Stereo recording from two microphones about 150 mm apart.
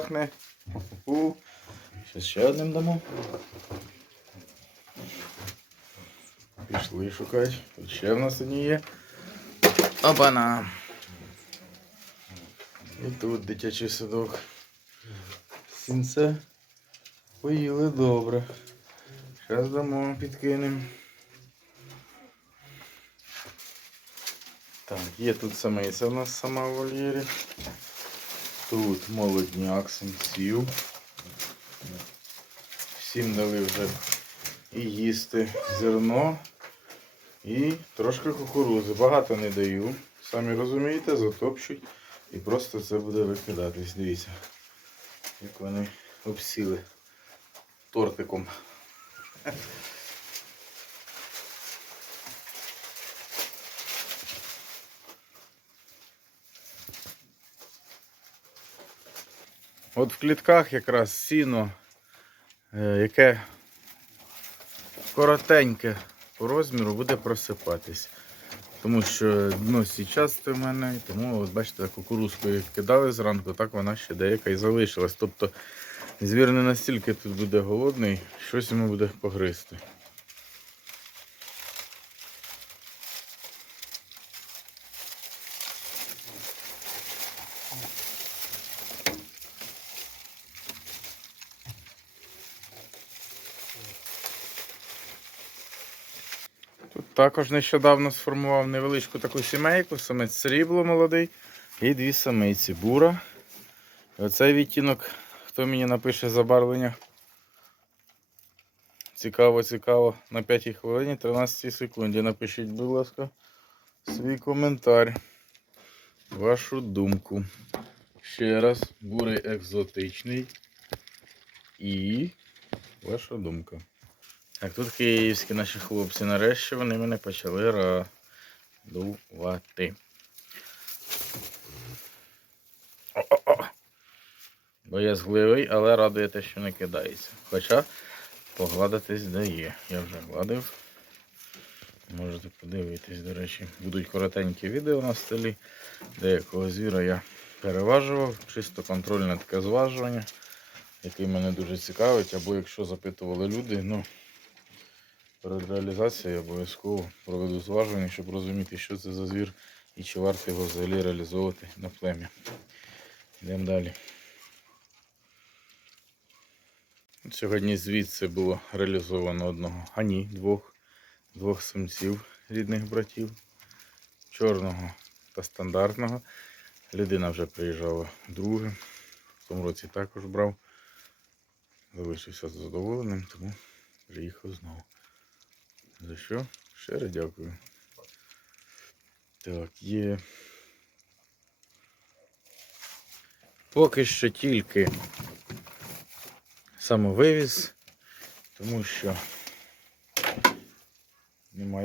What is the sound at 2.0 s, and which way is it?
Speech, 45° left (ahead or behind).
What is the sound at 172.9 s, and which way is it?
Speech, centre (ahead or behind).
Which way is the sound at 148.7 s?
5° right (ahead or behind).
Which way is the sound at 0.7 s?
Centre (ahead or behind).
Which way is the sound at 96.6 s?
5° left (ahead or behind).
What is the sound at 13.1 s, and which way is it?
Speech, centre (ahead or behind).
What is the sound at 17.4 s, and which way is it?
Speech, 5° right (ahead or behind).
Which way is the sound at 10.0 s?
30° left (ahead or behind).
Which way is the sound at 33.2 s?
5° left (ahead or behind).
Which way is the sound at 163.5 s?
Centre (ahead or behind).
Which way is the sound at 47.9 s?
5° left (ahead or behind).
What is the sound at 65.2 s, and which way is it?
Speech, 10° left (ahead or behind).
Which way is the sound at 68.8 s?
Centre (ahead or behind).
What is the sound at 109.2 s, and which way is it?
Speech, 10° left (ahead or behind).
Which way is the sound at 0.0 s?
10° left (ahead or behind).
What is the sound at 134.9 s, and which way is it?
Speech, 10° left (ahead or behind).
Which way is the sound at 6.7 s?
Centre (ahead or behind).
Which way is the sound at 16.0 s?
5° right (ahead or behind).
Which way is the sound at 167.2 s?
5° left (ahead or behind).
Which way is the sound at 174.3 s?
10° left (ahead or behind).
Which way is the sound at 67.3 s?
10° left (ahead or behind).